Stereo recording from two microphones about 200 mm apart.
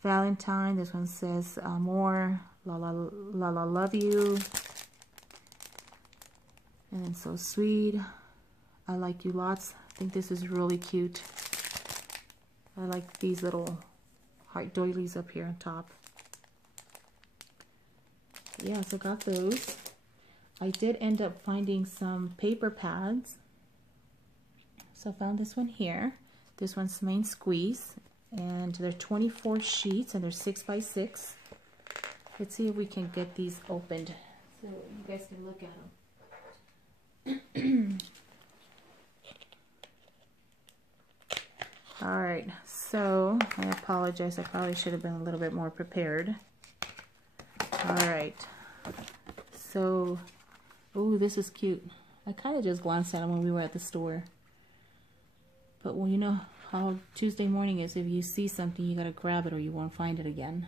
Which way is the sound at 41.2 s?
30° right (ahead or behind).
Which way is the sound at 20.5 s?
30° right (ahead or behind).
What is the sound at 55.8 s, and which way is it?
Speech, 25° right (ahead or behind).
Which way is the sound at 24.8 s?
30° right (ahead or behind).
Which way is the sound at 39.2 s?
25° right (ahead or behind).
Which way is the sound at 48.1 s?
15° right (ahead or behind).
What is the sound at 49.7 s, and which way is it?
Speech, 15° right (ahead or behind).